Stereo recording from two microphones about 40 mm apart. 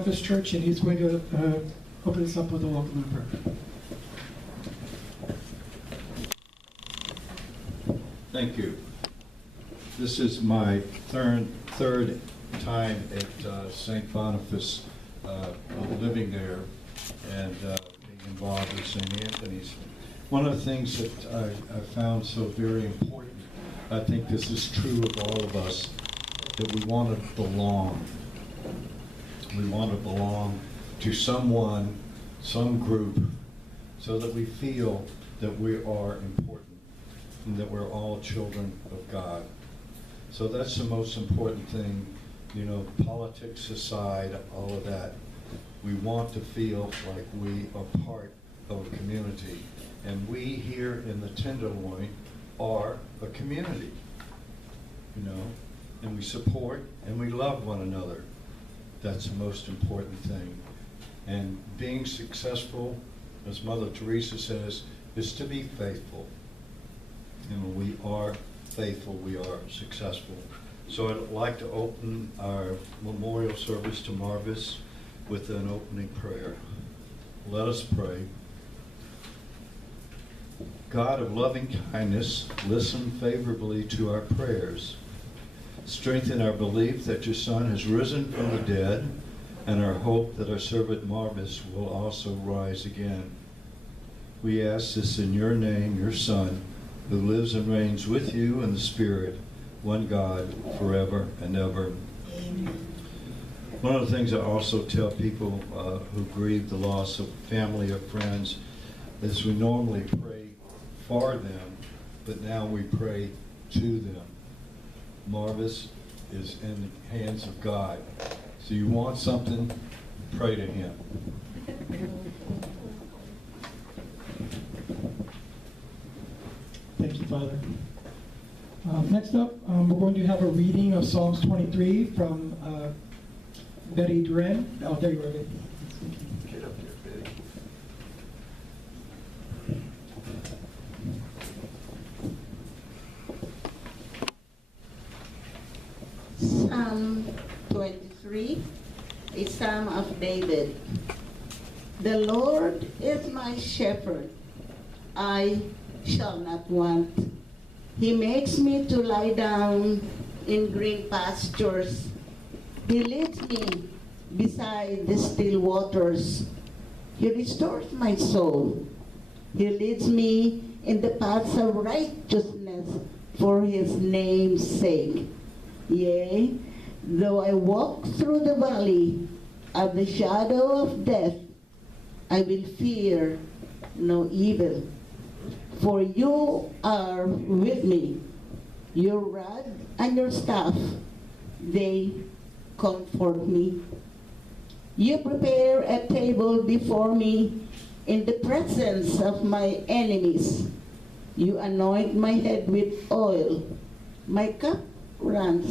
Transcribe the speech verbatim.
of his church, and he's going to uh, open us up with a welcome and prayer. Thank you. This is my third, third time at uh, Saint Boniface, uh, living there and uh, being involved with Saint Anthony's. One of the things that I, I found so very important, I think this is true of all of us, that we want to belong. We want to belong to someone, some group, so that we feel that we are important and that we're all children of God. So that's the most important thing, you know, politics aside, all of that. We want to feel like we are part of a community. And we here in the Tenderloin are a community, you know, and we support and we love one another. That's the most important thing. And being successful, as Mother Teresa says, is to be faithful. And when we are faithful, we are successful. So I'd like to open our memorial service to Marvis with an opening prayer. Let us pray. God of loving kindness, listen favorably to our prayers. Strengthen our belief that your Son has risen from the dead, and our hope that our servant Marvis will also rise again. We ask this in your name, your Son, who lives and reigns with you in the Spirit, one God, forever and ever. Amen. One of the things I also tell people uh, who grieve the loss of family or friends is we normally pray for them, but now we pray to them. Marvis is in the hands of God. So you want something, pray to him. Thank you, Father. Um, next up, um, we're going to have a reading of Psalms twenty-three from uh, Betty Duran. Oh, there you are, Betty. Get up there, Betty. Psalm twenty-three, a psalm of David. The Lord is my shepherd, I shall not want. He makes me to lie down in green pastures. He leads me beside the still waters. He restores my soul. He leads me in the paths of righteousness for his name's sake. Yea, though I walk through the valley of the shadow of death, I will fear no evil. For you are with me. Your rod and your staff, they comfort me. You prepare a table before me in the presence of my enemies. You anoint my head with oil. My cup runs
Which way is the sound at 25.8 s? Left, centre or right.
Centre.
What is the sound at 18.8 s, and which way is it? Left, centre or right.
Speech, centre.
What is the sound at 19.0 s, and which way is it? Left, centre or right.
Speech, centre.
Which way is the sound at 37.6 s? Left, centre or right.
Centre.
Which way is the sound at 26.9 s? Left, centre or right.
Centre.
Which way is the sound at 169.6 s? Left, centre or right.
Centre.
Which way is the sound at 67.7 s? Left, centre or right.
Centre.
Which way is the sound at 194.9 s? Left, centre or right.
Centre.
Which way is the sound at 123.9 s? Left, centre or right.
Centre.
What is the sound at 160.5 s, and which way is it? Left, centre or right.
Speech, centre.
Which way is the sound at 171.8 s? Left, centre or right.
Centre.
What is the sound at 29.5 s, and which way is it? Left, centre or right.
Speech, centre.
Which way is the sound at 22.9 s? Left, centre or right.
Centre.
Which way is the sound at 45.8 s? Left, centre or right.
Centre.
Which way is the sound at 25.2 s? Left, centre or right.
Right.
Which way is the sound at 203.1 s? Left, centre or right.
Centre.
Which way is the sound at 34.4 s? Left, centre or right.
Centre.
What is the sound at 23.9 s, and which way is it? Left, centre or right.
Speech, centre.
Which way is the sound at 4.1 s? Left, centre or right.
Centre.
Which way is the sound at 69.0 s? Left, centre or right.
Centre.